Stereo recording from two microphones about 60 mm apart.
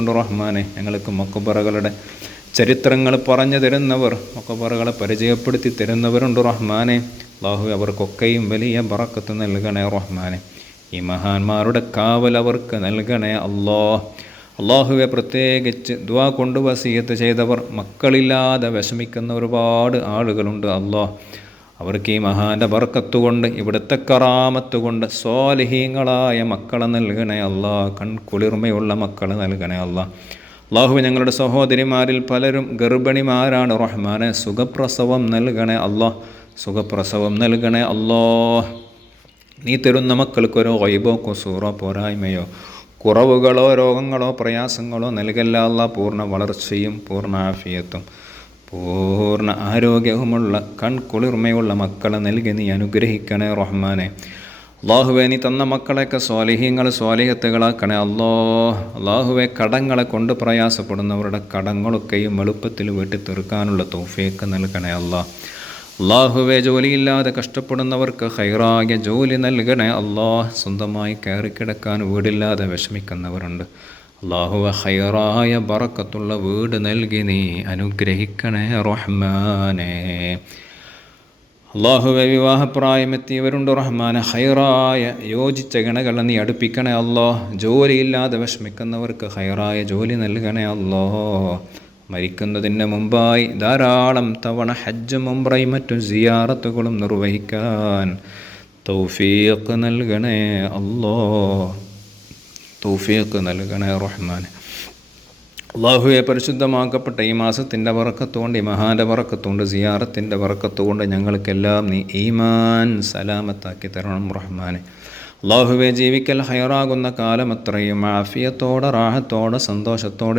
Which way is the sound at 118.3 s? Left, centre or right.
Right.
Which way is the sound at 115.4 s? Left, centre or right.
Right.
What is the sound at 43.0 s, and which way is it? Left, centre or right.
Speech, right.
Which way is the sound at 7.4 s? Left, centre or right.
Right.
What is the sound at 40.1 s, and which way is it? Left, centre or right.
Speech, right.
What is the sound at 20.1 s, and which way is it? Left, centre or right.
A man's voice, right.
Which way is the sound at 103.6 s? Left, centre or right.
Centre.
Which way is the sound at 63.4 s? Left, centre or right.
Right.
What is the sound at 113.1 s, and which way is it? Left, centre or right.
Speech, right.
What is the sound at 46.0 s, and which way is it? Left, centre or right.
Speech, right.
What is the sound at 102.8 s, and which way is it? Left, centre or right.
Speech, right.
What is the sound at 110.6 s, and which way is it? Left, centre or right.
A man's voice, right.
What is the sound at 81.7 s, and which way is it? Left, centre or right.
A man's voice, right.